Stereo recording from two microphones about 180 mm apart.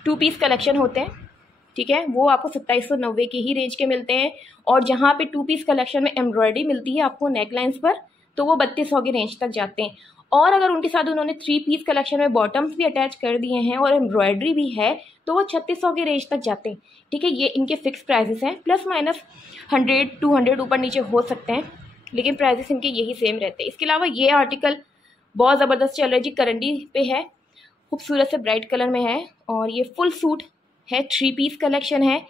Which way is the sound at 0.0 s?
Centre (ahead or behind).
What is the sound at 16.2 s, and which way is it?
Speech, 5° left (ahead or behind).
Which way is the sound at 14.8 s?
5° left (ahead or behind).